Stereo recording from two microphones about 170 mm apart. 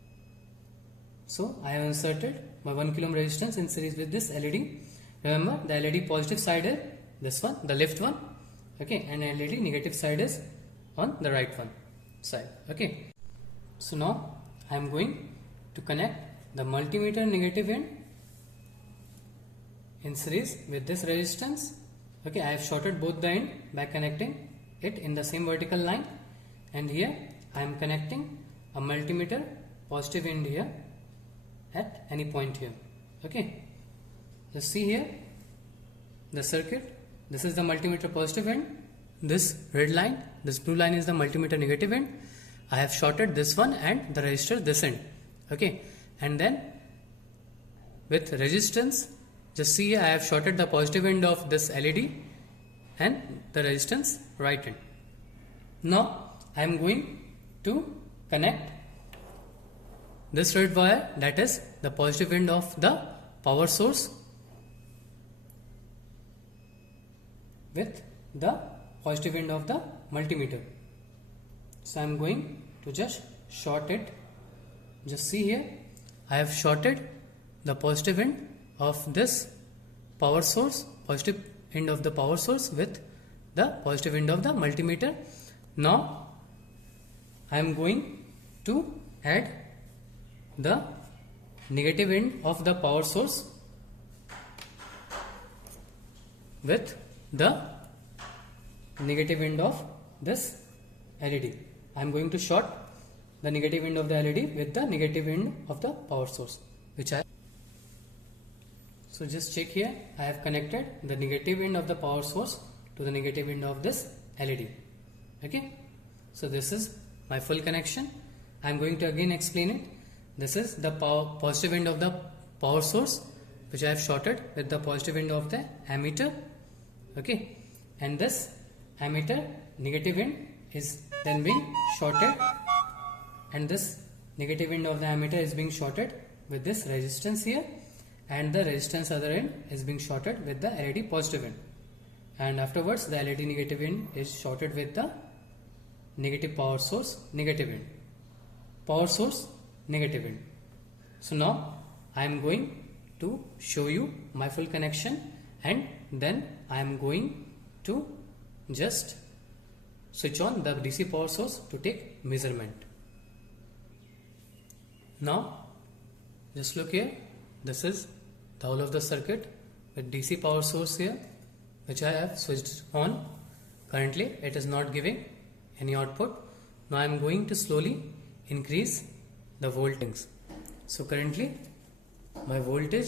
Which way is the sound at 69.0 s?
40° left (ahead or behind).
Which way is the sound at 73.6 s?
40° left (ahead or behind).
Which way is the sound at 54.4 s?
80° left.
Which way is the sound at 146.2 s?
50° left (ahead or behind).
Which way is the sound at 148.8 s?
45° left (ahead or behind).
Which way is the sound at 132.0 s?
55° left (ahead or behind).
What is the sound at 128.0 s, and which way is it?
Speech, 50° left (ahead or behind).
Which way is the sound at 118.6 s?
55° left (ahead or behind).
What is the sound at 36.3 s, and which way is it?
Speech, 55° left (ahead or behind).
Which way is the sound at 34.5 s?
45° left (ahead or behind).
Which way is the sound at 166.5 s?
65° left (ahead or behind).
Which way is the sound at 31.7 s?
40° left (ahead or behind).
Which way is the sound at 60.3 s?
75° left (ahead or behind).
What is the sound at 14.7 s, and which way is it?
A woman's voice, 40° left (ahead or behind).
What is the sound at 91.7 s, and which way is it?
A woman's voice, 55° left (ahead or behind).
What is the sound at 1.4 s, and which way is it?
A woman's voice, 40° left (ahead or behind).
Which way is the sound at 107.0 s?
60° left (ahead or behind).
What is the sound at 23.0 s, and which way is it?
Speech, 40° left (ahead or behind).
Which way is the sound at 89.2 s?
65° left (ahead or behind).